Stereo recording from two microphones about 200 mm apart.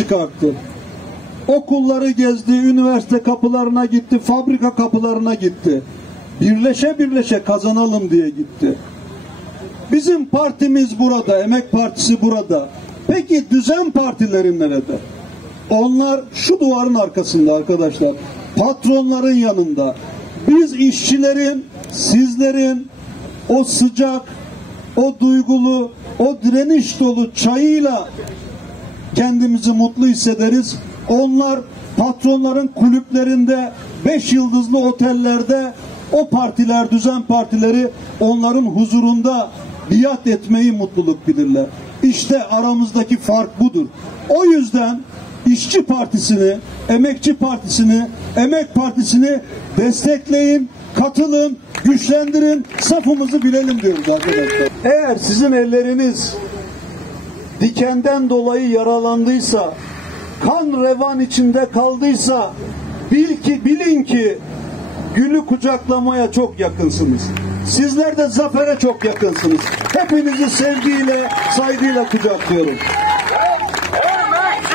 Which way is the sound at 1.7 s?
55° left (ahead or behind).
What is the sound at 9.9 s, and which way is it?
A man's voice, 55° left (ahead or behind).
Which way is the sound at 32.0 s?
50° left (ahead or behind).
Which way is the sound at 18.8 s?
55° left (ahead or behind).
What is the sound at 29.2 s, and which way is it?
A man's voice, 55° left (ahead or behind).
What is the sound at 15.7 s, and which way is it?
A man's voice, 55° left (ahead or behind).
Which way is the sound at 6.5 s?
55° left (ahead or behind).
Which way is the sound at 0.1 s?
50° left (ahead or behind).